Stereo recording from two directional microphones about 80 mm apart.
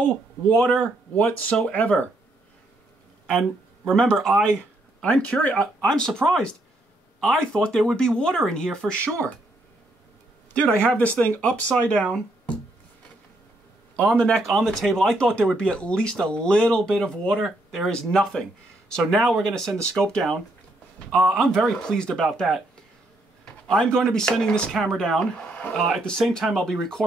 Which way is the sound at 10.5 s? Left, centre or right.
Centre.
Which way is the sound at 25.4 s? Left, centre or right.
Centre.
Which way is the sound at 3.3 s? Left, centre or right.
Centre.